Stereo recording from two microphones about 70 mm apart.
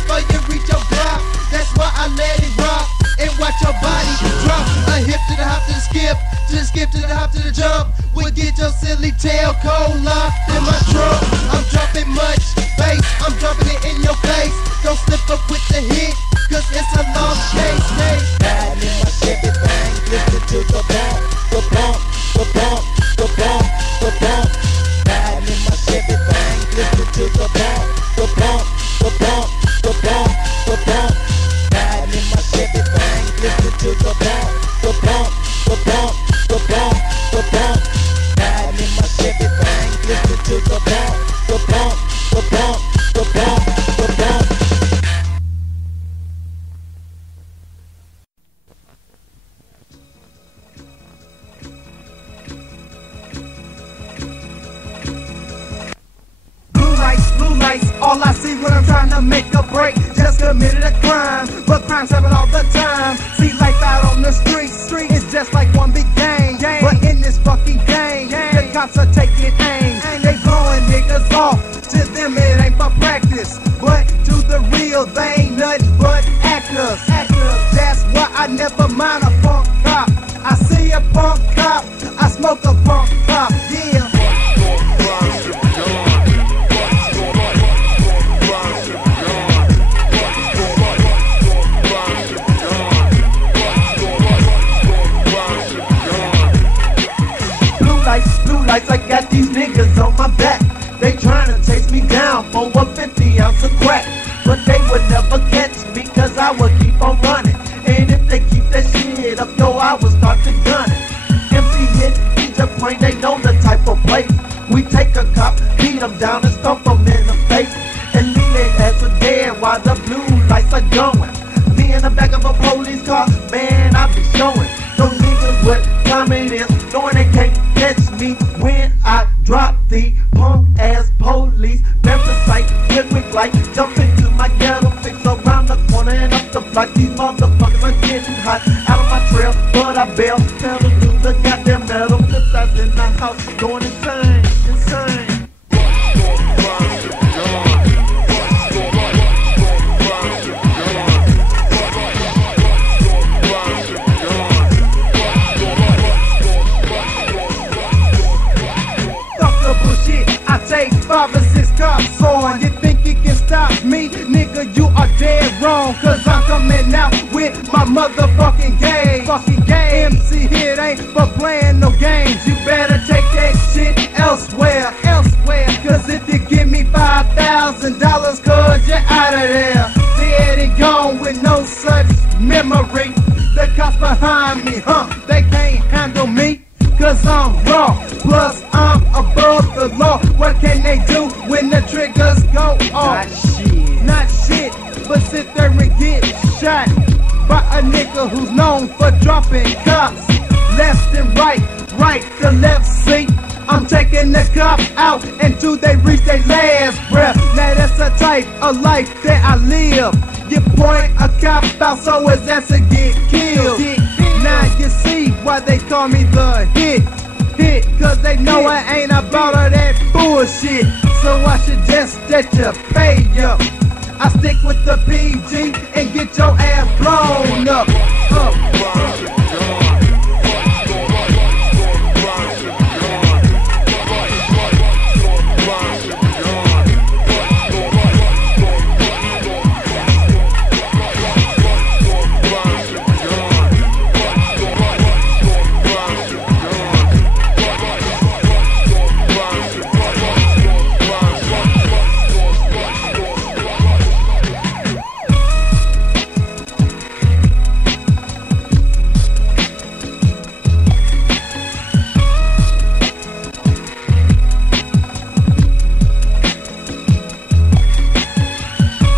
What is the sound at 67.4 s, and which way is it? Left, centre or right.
Music, left.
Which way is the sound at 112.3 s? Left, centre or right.
Left.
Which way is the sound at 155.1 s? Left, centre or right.
Left.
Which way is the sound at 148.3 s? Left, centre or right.
Left.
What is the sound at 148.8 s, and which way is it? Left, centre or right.
Music, left.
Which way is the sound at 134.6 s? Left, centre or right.
Left.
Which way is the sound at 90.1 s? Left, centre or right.
Left.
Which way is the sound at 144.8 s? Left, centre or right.
Left.